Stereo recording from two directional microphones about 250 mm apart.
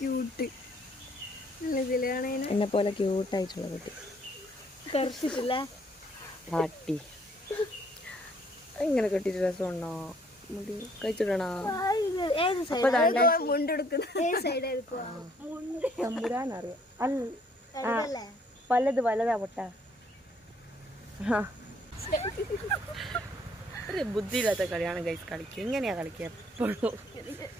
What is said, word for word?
cute എന്നെ പോലെ ക്യൂട്ടായിട്ടുള്ള കുട്ടി പാട്ടി ഇങ്ങനെ കെട്ടിട്ട് രസമുണ്ടോ മുടി കഴിച്ചിടണോ തമ്പുരാനറിയാം അല്ല പലത് വലതാ പൊട്ട ബുദ്ധിയില്ലാത്ത കളിയാണ് ഗൈസ് കളിക്കുക ഇങ്ങനെയാ കളിക്കുക എപ്പോഴും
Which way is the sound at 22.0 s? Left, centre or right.
Left.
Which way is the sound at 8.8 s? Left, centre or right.
Centre.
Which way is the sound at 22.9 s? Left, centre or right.
Centre.